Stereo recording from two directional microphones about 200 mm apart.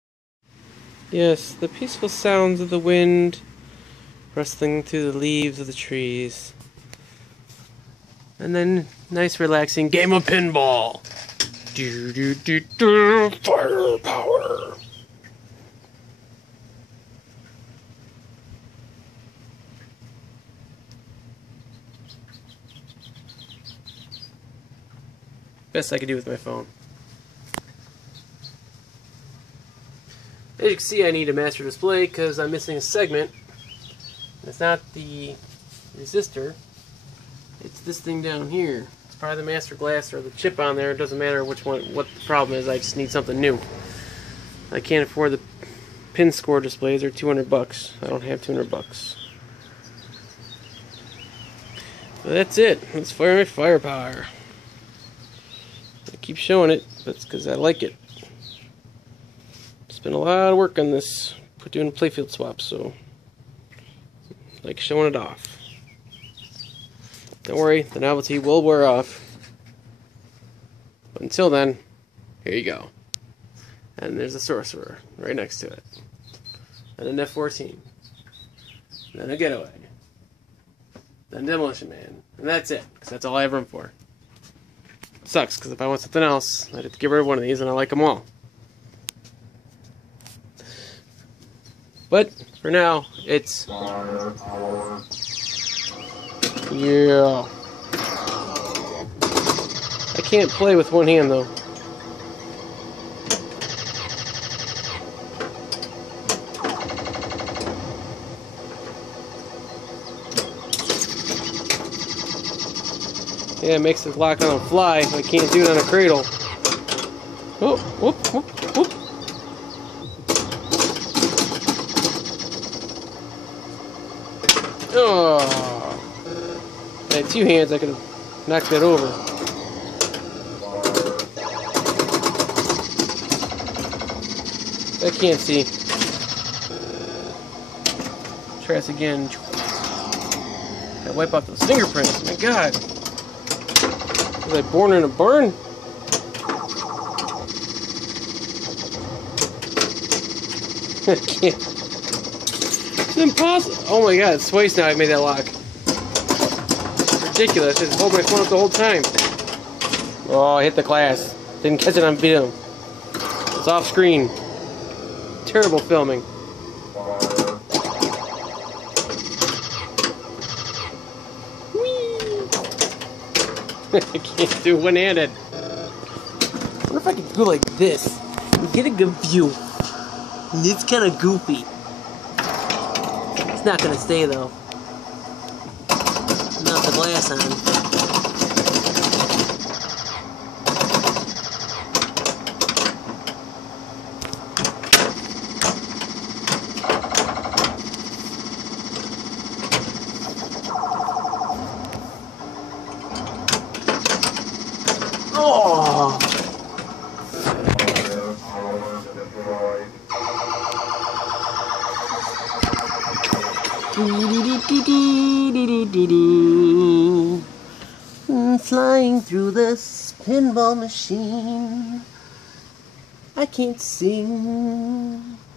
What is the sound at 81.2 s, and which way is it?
Speech, 15° left (ahead or behind).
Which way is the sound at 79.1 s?
10° left (ahead or behind).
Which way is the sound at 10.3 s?
5° left (ahead or behind).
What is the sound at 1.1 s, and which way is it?
Speech, centre (ahead or behind).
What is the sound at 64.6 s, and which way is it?
Speech, centre (ahead or behind).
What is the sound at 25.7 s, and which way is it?
Speech, centre (ahead or behind).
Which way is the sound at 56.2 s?
Centre (ahead or behind).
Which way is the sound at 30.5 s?
15° right (ahead or behind).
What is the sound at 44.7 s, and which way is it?
Speech, centre (ahead or behind).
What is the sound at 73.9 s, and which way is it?
Speech, 5° left (ahead or behind).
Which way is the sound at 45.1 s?
Centre (ahead or behind).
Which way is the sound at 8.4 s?
Centre (ahead or behind).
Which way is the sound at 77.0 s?
15° left (ahead or behind).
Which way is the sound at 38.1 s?
15° right (ahead or behind).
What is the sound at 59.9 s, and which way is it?
Speech, 5° right (ahead or behind).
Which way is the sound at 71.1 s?
Centre (ahead or behind).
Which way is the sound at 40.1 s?
5° right (ahead or behind).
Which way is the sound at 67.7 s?
5° left (ahead or behind).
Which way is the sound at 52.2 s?
Centre (ahead or behind).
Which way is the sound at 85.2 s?
5° right (ahead or behind).